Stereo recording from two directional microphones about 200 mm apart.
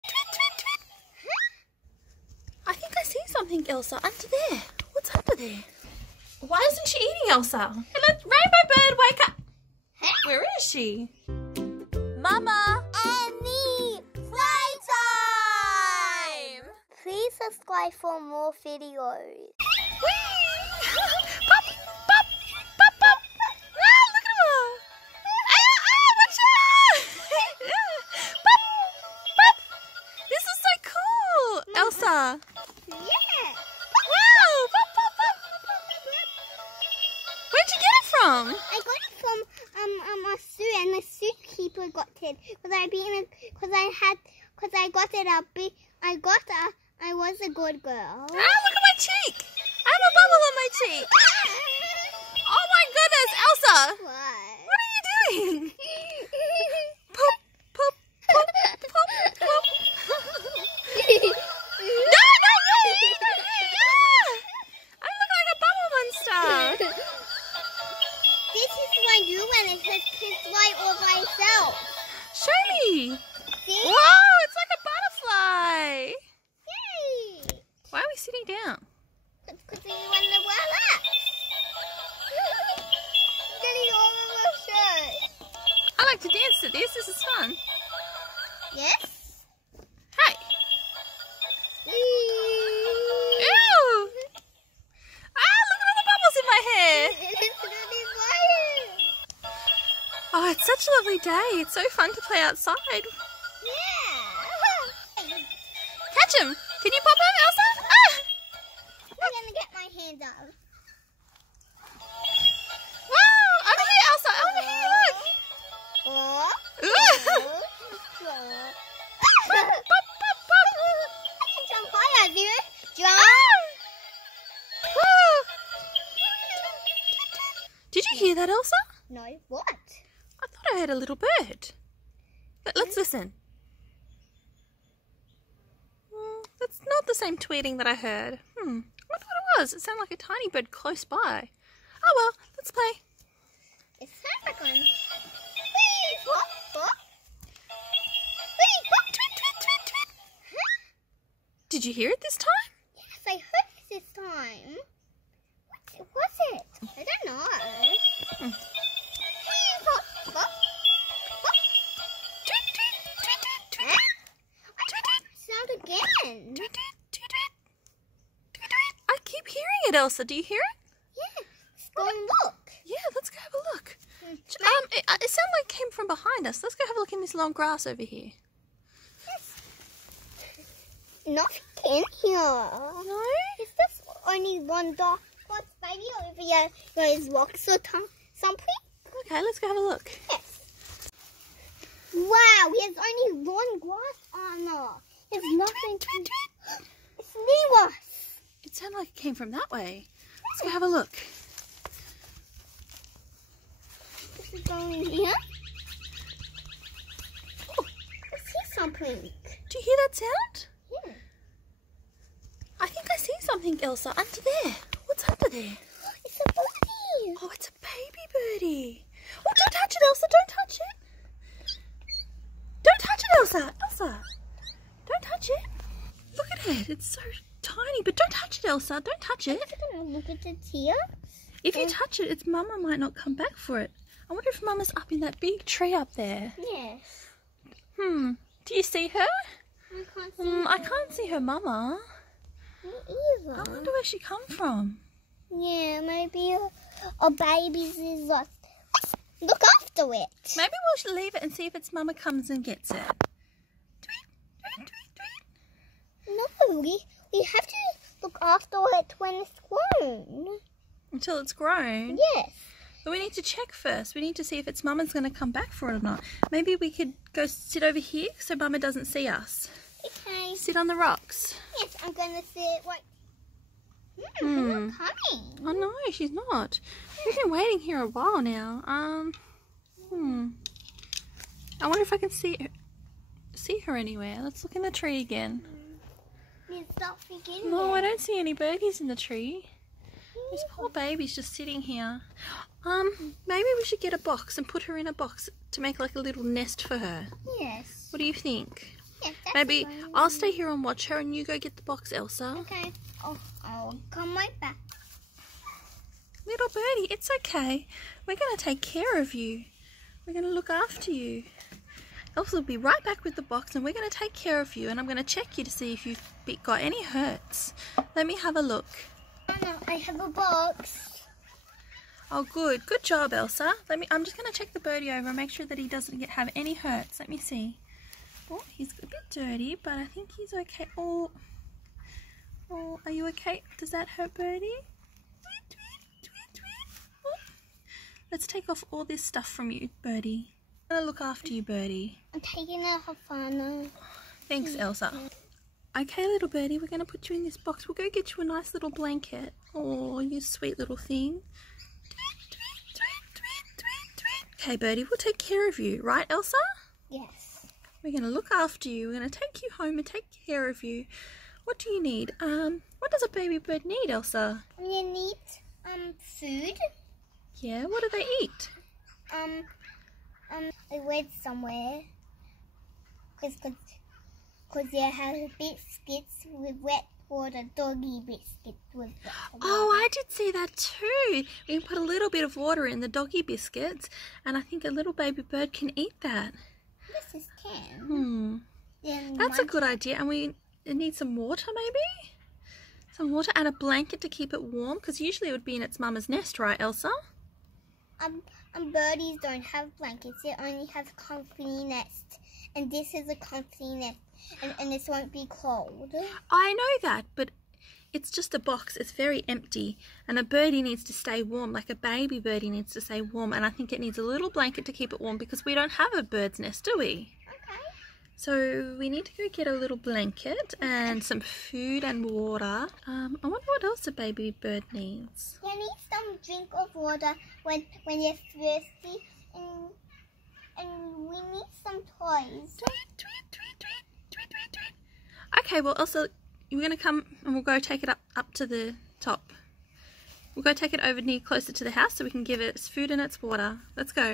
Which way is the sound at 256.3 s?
35° left (ahead or behind).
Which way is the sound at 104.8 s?
25° left (ahead or behind).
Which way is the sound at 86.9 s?
15° left (ahead or behind).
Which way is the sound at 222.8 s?
5° left (ahead or behind).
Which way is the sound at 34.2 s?
Centre (ahead or behind).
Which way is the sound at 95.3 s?
Centre (ahead or behind).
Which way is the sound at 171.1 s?
40° left (ahead or behind).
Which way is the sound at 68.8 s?
45° left (ahead or behind).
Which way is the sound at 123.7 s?
40° left (ahead or behind).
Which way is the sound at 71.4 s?
40° left (ahead or behind).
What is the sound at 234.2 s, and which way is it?
Speech, 5° left (ahead or behind).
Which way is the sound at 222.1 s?
10° right (ahead or behind).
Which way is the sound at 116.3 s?
30° left (ahead or behind).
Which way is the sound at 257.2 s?
40° left (ahead or behind).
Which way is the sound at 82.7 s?
25° left (ahead or behind).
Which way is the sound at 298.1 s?
Centre (ahead or behind).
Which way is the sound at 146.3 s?
30° left (ahead or behind).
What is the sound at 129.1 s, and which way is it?
A child's voice, 35° left (ahead or behind).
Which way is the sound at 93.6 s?
Centre (ahead or behind).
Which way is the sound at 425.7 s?
40° left (ahead or behind).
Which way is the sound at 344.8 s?
Centre (ahead or behind).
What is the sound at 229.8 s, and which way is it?
Speech, 40° left (ahead or behind).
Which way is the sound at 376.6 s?
25° left (ahead or behind).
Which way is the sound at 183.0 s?
Centre (ahead or behind).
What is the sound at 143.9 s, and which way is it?
Music, 45° left (ahead or behind).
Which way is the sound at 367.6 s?
5° left (ahead or behind).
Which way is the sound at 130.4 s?
Centre (ahead or behind).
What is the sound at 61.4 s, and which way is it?
Music, 10° left (ahead or behind).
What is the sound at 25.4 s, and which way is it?
Music, 5° left (ahead or behind).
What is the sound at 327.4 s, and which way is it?
Speech, 10° left (ahead or behind).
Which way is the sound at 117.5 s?
15° left (ahead or behind).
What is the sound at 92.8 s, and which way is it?
Music, 5° left (ahead or behind).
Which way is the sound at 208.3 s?
55° left (ahead or behind).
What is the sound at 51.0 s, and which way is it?
Speech, 55° left (ahead or behind).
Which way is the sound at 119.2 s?
35° left (ahead or behind).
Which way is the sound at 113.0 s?
5° left (ahead or behind).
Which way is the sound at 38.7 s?
45° left (ahead or behind).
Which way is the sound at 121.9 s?
35° left (ahead or behind).